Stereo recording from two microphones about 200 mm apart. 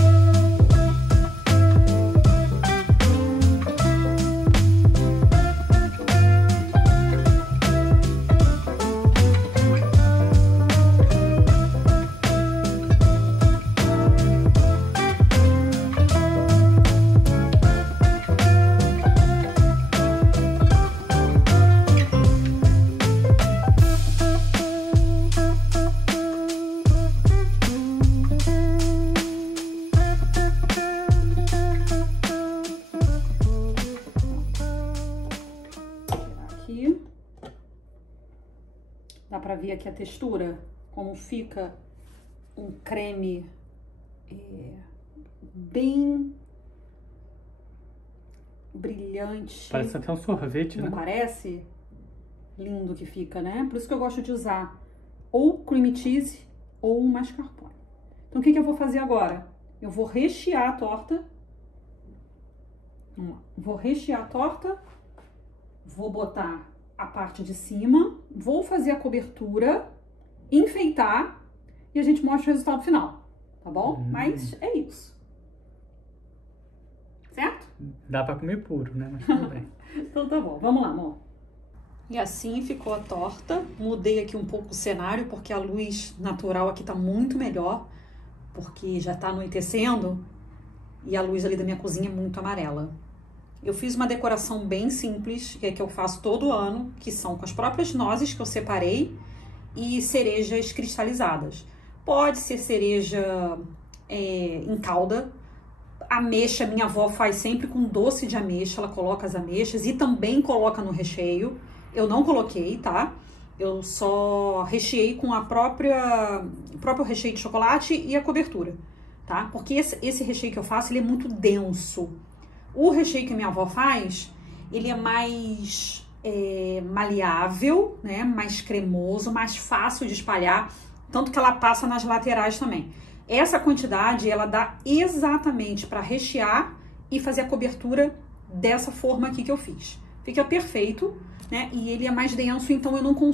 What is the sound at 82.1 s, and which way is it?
A woman's voice, centre (ahead or behind).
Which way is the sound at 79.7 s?
50° left (ahead or behind).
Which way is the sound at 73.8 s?
5° left (ahead or behind).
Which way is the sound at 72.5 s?
50° left (ahead or behind).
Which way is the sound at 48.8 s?
Centre (ahead or behind).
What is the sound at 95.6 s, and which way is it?
A woman's voice, 5° left (ahead or behind).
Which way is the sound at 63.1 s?
50° left (ahead or behind).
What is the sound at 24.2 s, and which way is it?
Music, centre (ahead or behind).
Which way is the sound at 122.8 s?
10° left (ahead or behind).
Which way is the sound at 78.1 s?
5° left (ahead or behind).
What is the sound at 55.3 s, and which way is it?
Speech, centre (ahead or behind).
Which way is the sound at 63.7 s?
Centre (ahead or behind).